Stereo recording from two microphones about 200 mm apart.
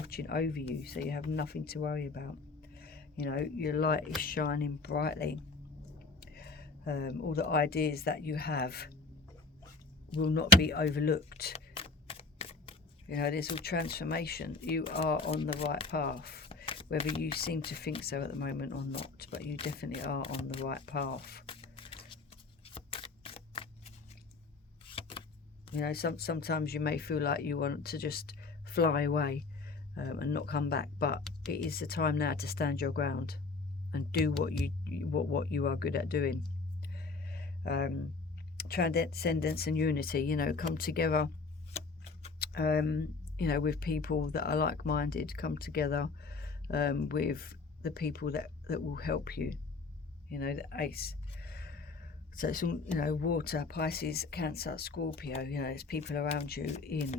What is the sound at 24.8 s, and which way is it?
Camera, 25° left (ahead or behind).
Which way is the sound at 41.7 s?
30° left (ahead or behind).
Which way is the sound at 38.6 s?
50° left (ahead or behind).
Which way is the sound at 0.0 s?
50° left (ahead or behind).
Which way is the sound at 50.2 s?
50° left (ahead or behind).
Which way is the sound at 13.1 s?
50° left (ahead or behind).